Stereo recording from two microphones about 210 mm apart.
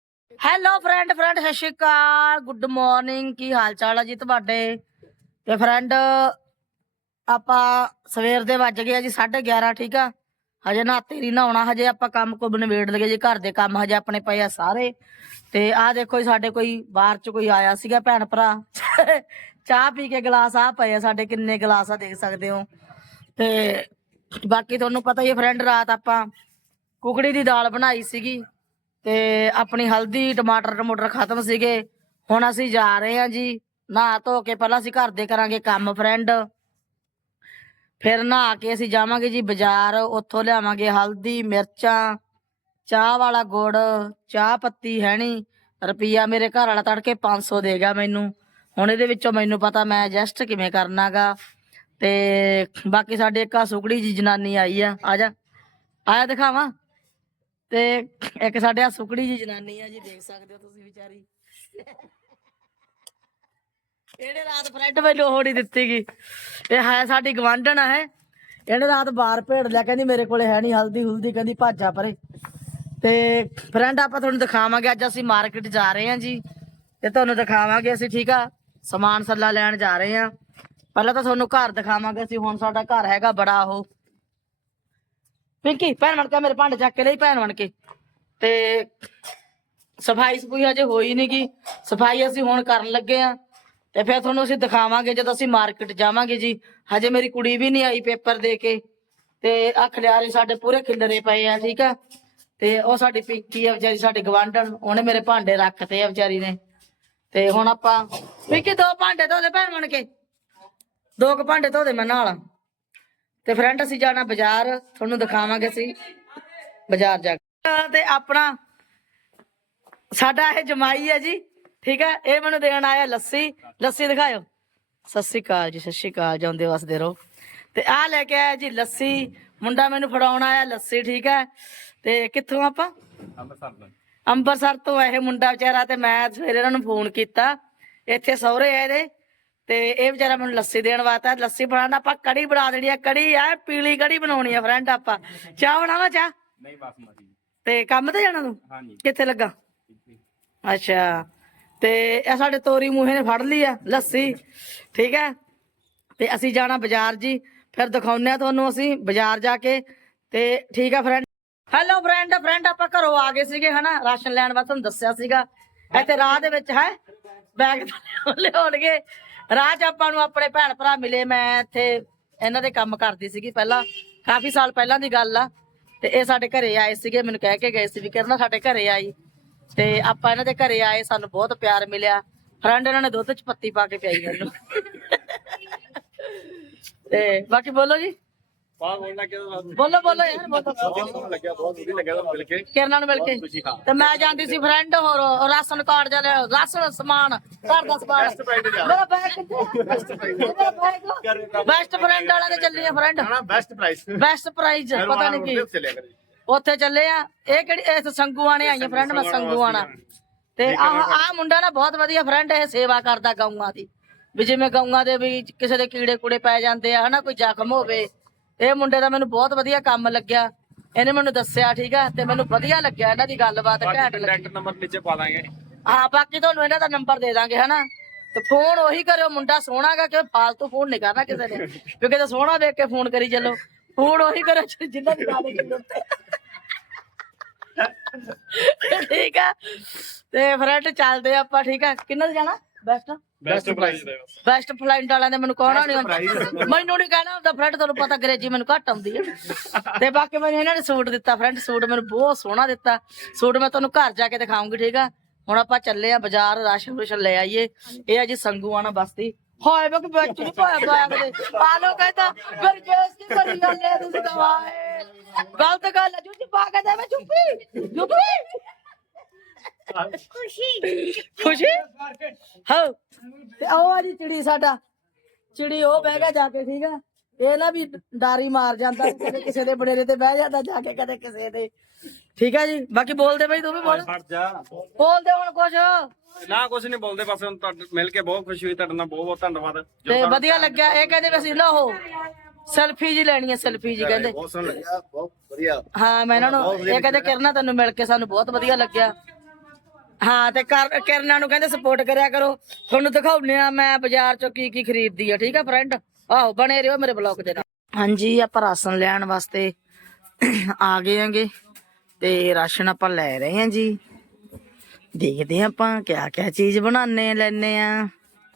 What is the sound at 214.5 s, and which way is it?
Speech, 25° right (ahead or behind).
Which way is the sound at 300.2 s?
30° right (ahead or behind).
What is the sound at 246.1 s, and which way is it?
Speech, 10° left (ahead or behind).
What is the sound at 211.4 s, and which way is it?
Speech, 25° right (ahead or behind).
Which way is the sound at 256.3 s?
25° right (ahead or behind).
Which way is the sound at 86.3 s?
40° right (ahead or behind).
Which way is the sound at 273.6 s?
15° left (ahead or behind).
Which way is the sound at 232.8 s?
25° right (ahead or behind).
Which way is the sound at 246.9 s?
Centre (ahead or behind).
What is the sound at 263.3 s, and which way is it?
Speech, 20° left (ahead or behind).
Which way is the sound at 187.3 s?
30° right (ahead or behind).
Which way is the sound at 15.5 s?
25° right (ahead or behind).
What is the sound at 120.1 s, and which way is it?
Speech, 5° left (ahead or behind).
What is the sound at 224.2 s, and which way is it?
Speech, 15° left (ahead or behind).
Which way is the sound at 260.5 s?
25° right (ahead or behind).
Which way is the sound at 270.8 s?
5° left (ahead or behind).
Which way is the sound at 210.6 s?
5° left (ahead or behind).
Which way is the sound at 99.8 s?
10° right (ahead or behind).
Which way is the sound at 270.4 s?
20° left (ahead or behind).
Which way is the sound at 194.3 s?
25° right (ahead or behind).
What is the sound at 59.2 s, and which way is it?
Speech, 25° right (ahead or behind).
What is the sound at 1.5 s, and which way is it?
A man's voice, centre (ahead or behind).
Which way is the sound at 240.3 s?
25° right (ahead or behind).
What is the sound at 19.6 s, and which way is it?
Speech, 30° right (ahead or behind).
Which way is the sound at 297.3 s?
30° right (ahead or behind).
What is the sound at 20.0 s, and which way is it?
Speech, 10° right (ahead or behind).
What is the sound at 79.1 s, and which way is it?
Speech, 5° left (ahead or behind).